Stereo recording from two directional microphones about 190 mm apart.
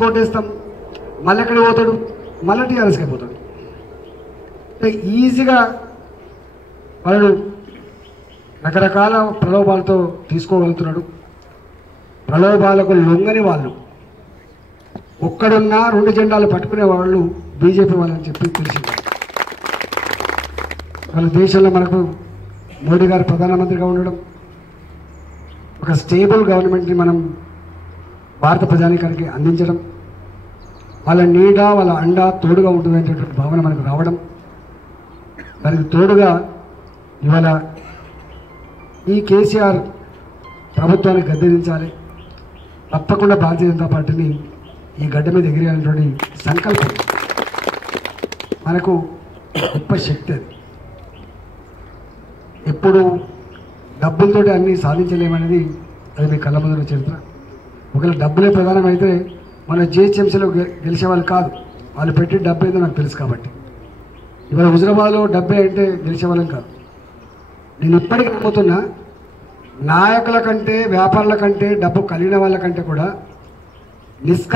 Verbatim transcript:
ఓటేస్తాం, మళ్ళీ ఎక్కడికి పోతాడు, మళ్ళీ టీఆర్ఎస్కి అయిపోతాడు. అంటే ఈజీగా వాళ్ళు రకరకాల ప్రలోభాలతో తీసుకోగలుగుతున్నాడు. ప్రలోభాలకు లొంగని వాళ్ళు ఒక్కడున్నా రెండు జెండాలు పట్టుకునే వాళ్ళు బీజేపీ వాళ్ళని చెప్పి తెలిసింది. వాళ్ళ దేశంలో మనకు మోడీ గారు ప్రధానమంత్రిగా ఉండడం, ఒక స్టేబుల్ గవర్నమెంట్ని మనం భారత ప్రజానీకానికి అందించడం, వాళ్ళ నీడ వాళ్ళ అండ తోడుగా ఉంటుందనేటువంటి భావన మనకు రావడం, దానికి తోడుగా ఇవాళ ఈ కేసీఆర్ ప్రభుత్వాన్ని గద్దెదించాలి, తప్పకుండా భారతీయ జనతా పార్టీని ఈ గడ్డ మీద ఎగిరేయాలనేటువంటి సంకల్పం మనకు గొప్ప శక్తి. అది ఎప్పుడు డబ్బులతోటి అన్నీ సాధించలేమనేది అది మీ కళ్ళ ముందు చరిత్ర. ఒకవేళ డబ్బులే ప్రధానమైతే మన జిహెచ్ఎంసీలో గెలిచేవాళ్ళు కాదు, వాళ్ళు పెట్టి డబ్బు ఏదో నాకు తెలుసు కాబట్టి. ఇవాళ హుజరాబాద్లో డబ్బే అంటే గెలిచేవాళ్ళం కాదు. నేను ఇప్పటికీ నమ్ముతున్నా, నాయకుల కంటే వ్యాపారుల కంటే డబ్బు కలిగిన వాళ్ళకంటే కూడా నిష్క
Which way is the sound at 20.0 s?
25° left (ahead or behind).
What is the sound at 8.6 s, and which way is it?
A man's voice, 10° left (ahead or behind).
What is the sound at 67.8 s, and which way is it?
A man's voice, 15° left (ahead or behind).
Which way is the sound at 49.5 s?
30° left (ahead or behind).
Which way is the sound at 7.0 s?
10° left (ahead or behind).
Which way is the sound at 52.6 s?
10° left (ahead or behind).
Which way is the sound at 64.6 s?
10° left (ahead or behind).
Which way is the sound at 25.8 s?
15° left (ahead or behind).